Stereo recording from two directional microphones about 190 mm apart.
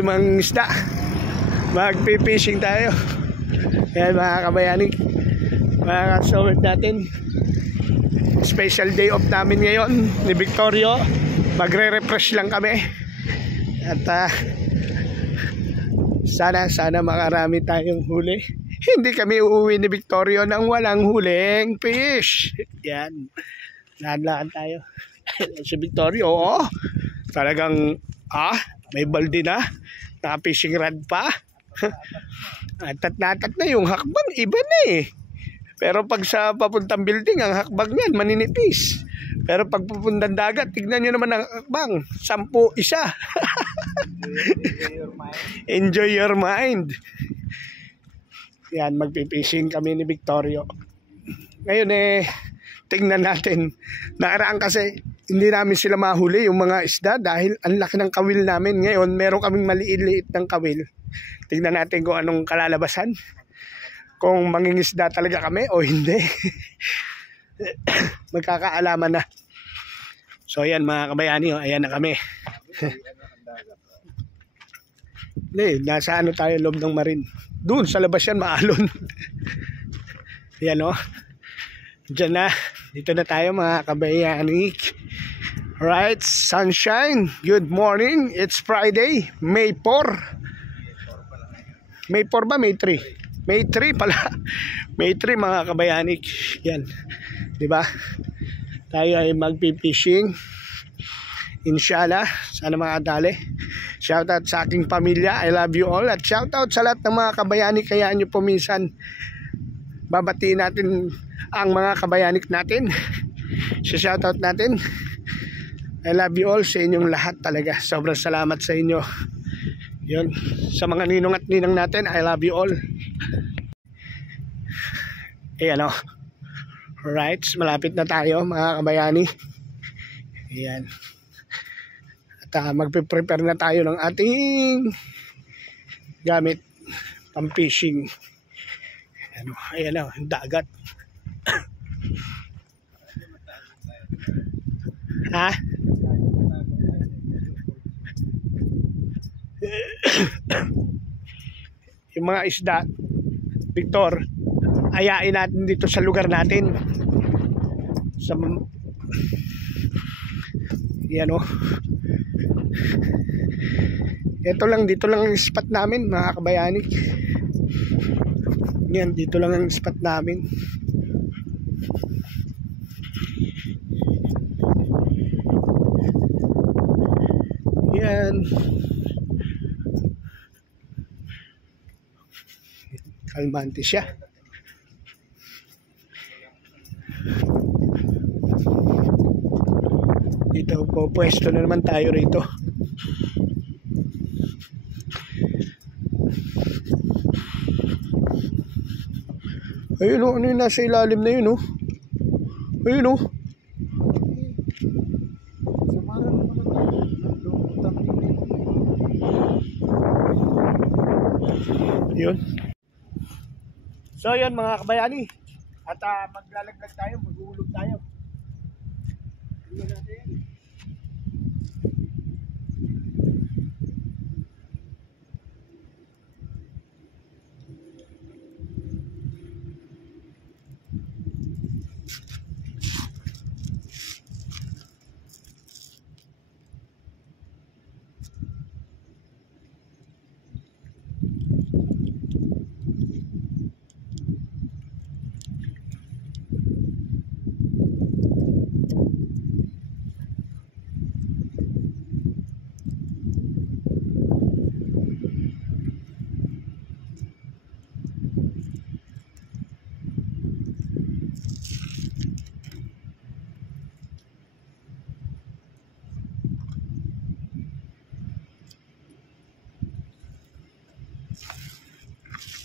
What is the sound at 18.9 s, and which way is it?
Speech, 15° right (ahead or behind).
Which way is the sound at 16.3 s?
20° right (ahead or behind).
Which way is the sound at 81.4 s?
5° right (ahead or behind).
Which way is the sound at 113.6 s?
5° right (ahead or behind).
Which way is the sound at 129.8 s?
15° right (ahead or behind).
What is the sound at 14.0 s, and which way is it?
Speech, 15° right (ahead or behind).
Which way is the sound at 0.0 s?
Centre (ahead or behind).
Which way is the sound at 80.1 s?
10° right (ahead or behind).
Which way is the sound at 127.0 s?
5° right (ahead or behind).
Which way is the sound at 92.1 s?
20° right (ahead or behind).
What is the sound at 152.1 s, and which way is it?
Speech, 5° right (ahead or behind).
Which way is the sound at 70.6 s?
5° right (ahead or behind).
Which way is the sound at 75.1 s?
15° right (ahead or behind).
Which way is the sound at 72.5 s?
25° right (ahead or behind).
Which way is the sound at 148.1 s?
10° right (ahead or behind).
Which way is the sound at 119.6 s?
5° right (ahead or behind).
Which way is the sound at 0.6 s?
15° right (ahead or behind).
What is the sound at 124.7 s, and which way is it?
Gasp, 10° right (ahead or behind).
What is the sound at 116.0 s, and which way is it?
Speech, 15° right (ahead or behind).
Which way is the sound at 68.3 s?
20° right (ahead or behind).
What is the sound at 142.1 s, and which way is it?
Dog, 15° right (ahead or behind).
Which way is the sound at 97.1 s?
20° right (ahead or behind).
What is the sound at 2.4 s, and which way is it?
Speech, 5° left (ahead or behind).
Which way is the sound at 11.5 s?
15° right (ahead or behind).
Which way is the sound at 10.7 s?
30° right (ahead or behind).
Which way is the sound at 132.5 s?
20° right (ahead or behind).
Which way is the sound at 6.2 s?
25° right (ahead or behind).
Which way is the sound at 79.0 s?
5° left (ahead or behind).